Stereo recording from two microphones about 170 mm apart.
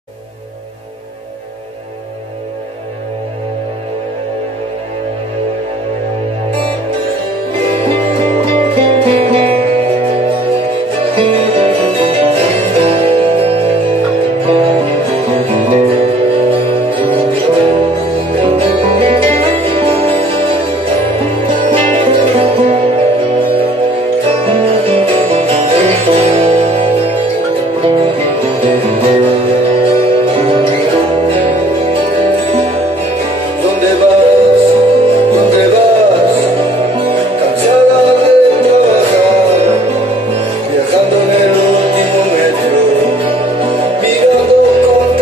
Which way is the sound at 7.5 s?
35° right (ahead or behind).